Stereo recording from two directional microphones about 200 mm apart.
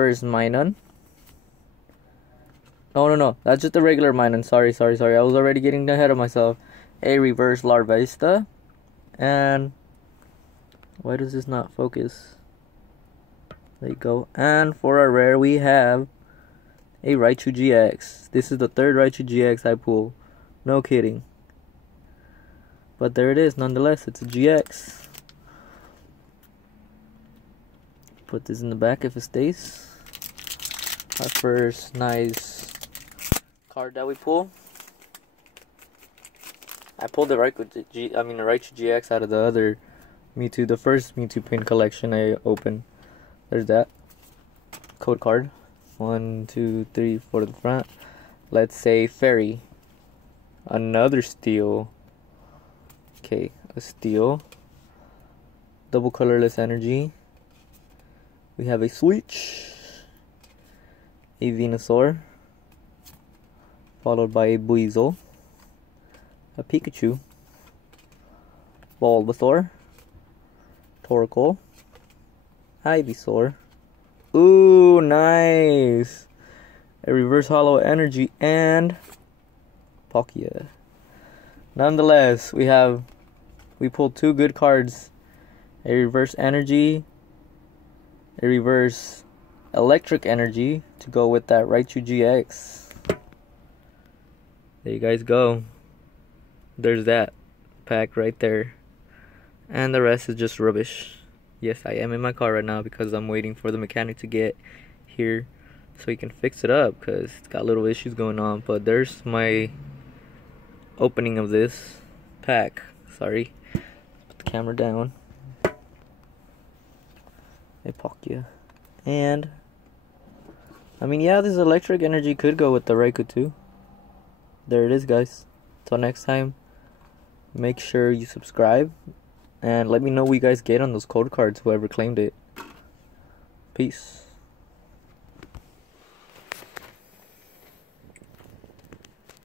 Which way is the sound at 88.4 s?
30° left (ahead or behind).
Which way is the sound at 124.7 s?
35° left (ahead or behind).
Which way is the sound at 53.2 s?
25° left (ahead or behind).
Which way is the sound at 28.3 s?
30° left (ahead or behind).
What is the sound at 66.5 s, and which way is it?
Speech, 25° left (ahead or behind).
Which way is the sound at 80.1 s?
25° left (ahead or behind).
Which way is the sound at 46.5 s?
25° left (ahead or behind).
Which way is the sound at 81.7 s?
30° left (ahead or behind).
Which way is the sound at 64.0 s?
25° left (ahead or behind).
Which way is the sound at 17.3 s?
35° left (ahead or behind).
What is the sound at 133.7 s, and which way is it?
Speech, 30° left (ahead or behind).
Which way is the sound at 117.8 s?
30° left (ahead or behind).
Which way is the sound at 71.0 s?
35° left (ahead or behind).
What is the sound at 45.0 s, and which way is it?
Speech, 30° left (ahead or behind).